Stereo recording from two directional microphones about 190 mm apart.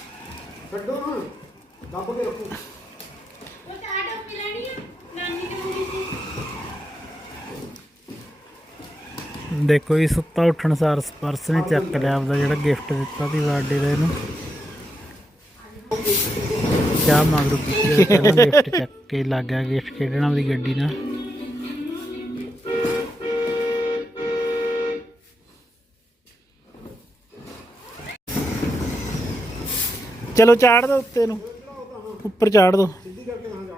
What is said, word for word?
ਛੱਡੋ ਹਾਂ ਦੱਬ ਕੇ ਰੱਖੋ ਉਹ ਚਾਹ ਟੋਪੀ ਲੈਣੀ ਆ ਨਾਨੀ ਨੇ ਮੁੜੀ ਸੀ ਦੇਖੋ ਜੀ ਸੁੱਤਾ ਉੱਠਣ ਸਾਰ ਸਪਰਸ ਨੇ ਚੱਕ ਲਿਆ ਆਪਦਾ ਜਿਹੜਾ ਗਿਫਟ ਦਿੱਤਾ ਸੀ ਬਰਥਡੇ ਦਾ ਇਹਨੂੰ ਚਾਹ ਮਗਰੋਂ ਪੀਤੀ ਪਹਿਲਾਂ ਗਿਫਟ ਚੱਕ ਕੇ ਲੱਗ ਗਿਆ ਗਿਫਟ ਖੇਡਣਾ ਉਹਦੀ ਗੱਡੀ ਨਾਲ ਚਲੋ ਚਾੜ ਦੋ ਉੱਤੇ ਨੂੰ ਉੱਪਰ ਚਾੜ ਦੋ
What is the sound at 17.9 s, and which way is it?
Speech, 15° left (ahead or behind).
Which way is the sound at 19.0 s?
Centre (ahead or behind).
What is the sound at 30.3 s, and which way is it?
Speech, 15° left (ahead or behind).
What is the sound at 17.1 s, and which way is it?
Speech, 5° right (ahead or behind).